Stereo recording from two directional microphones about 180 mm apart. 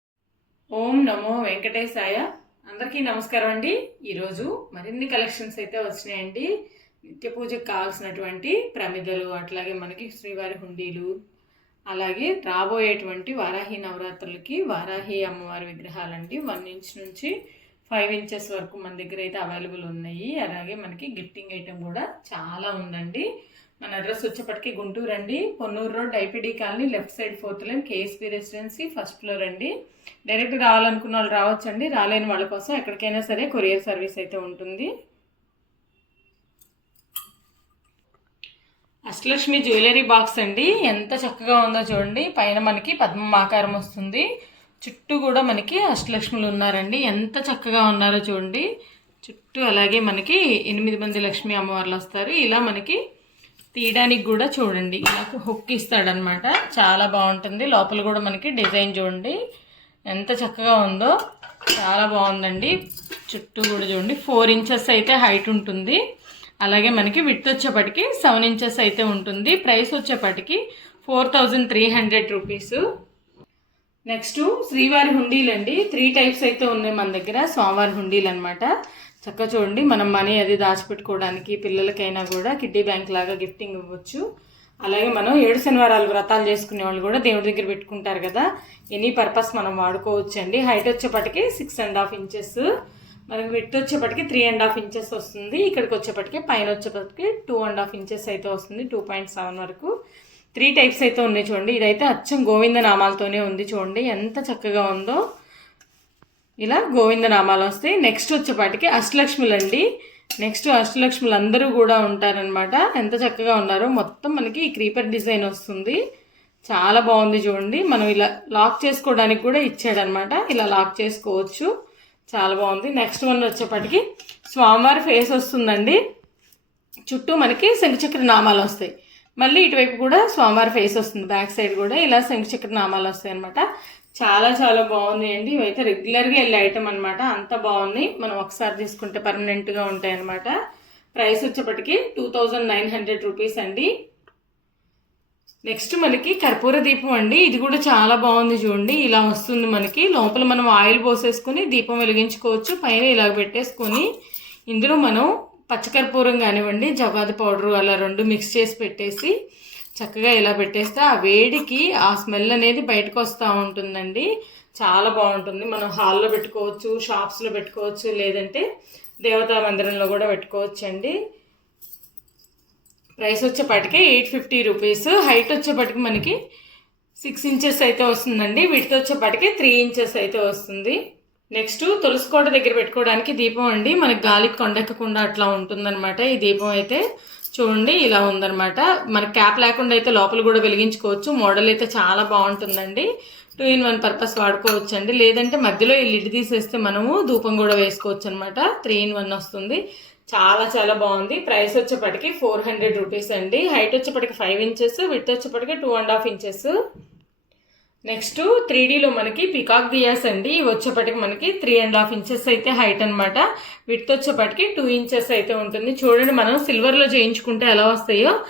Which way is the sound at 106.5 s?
40° left (ahead or behind).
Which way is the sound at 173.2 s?
45° left (ahead or behind).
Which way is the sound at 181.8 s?
35° left (ahead or behind).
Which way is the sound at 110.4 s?
40° left (ahead or behind).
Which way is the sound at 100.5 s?
45° left (ahead or behind).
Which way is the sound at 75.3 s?
45° left (ahead or behind).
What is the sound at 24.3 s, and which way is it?
A woman's voice, 45° left (ahead or behind).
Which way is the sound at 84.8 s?
45° left (ahead or behind).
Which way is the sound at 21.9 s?
40° left (ahead or behind).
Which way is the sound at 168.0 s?
45° left (ahead or behind).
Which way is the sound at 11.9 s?
40° left (ahead or behind).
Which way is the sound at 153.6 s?
35° left (ahead or behind).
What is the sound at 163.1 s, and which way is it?
Speech, 40° left (ahead or behind).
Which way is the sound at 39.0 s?
40° left (ahead or behind).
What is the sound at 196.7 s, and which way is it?
Speech, 30° left (ahead or behind).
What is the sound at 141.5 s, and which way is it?
A woman's voice, 40° left (ahead or behind).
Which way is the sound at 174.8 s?
45° left (ahead or behind).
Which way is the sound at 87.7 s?
45° left (ahead or behind).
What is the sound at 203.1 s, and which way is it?
Speech, 40° left (ahead or behind).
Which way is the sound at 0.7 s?
40° left (ahead or behind).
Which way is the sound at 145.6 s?
45° left (ahead or behind).